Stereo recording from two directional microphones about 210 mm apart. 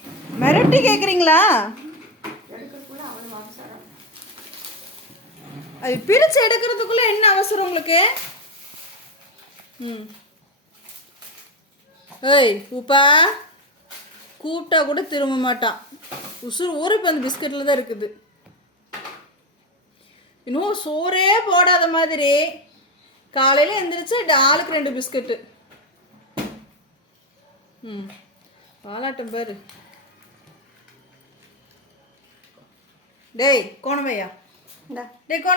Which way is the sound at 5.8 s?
15° left (ahead or behind).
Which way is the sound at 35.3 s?
40° left (ahead or behind).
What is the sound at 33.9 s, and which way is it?
Speech, 35° left (ahead or behind).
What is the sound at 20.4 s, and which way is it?
A woman's voice, 25° left (ahead or behind).